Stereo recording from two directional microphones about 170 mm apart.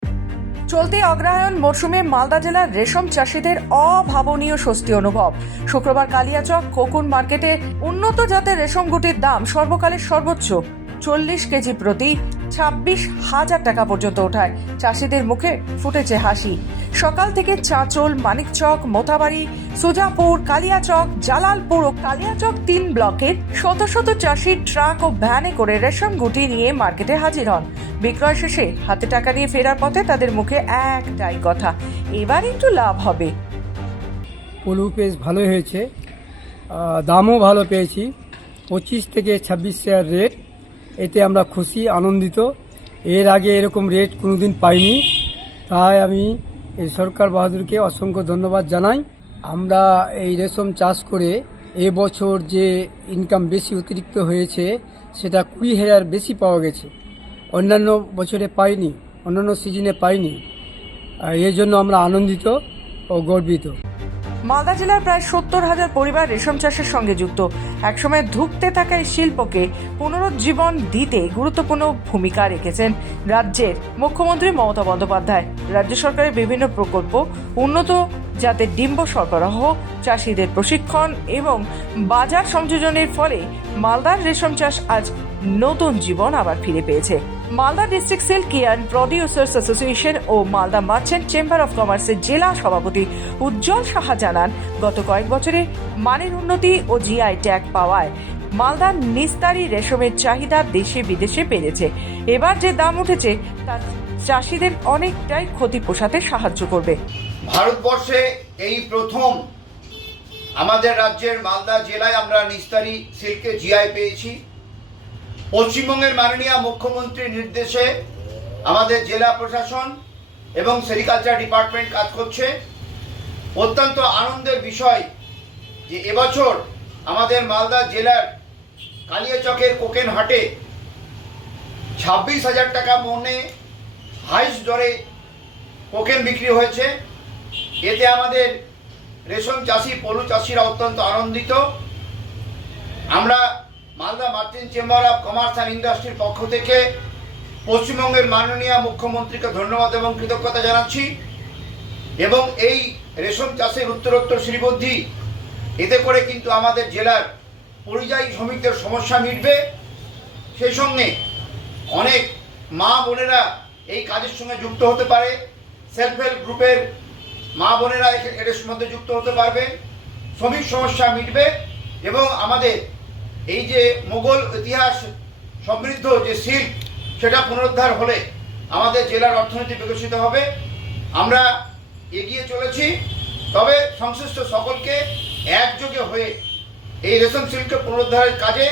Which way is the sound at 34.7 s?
15° right (ahead or behind).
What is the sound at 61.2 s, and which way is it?
Mantra, 5° right (ahead or behind).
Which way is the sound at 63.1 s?
10° right (ahead or behind).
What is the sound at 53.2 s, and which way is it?
Speech, 30° right (ahead or behind).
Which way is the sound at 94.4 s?
10° right (ahead or behind).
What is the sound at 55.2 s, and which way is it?
Mantra, 5° right (ahead or behind).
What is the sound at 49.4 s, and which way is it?
Mantra, 5° right (ahead or behind).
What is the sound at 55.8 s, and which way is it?
Speech, 5° right (ahead or behind).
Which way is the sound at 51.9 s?
5° right (ahead or behind).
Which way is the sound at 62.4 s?
5° right (ahead or behind).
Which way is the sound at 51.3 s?
5° right (ahead or behind).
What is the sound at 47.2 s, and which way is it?
Speech, 15° right (ahead or behind).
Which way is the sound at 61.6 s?
5° right (ahead or behind).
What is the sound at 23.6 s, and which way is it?
Speech, 15° right (ahead or behind).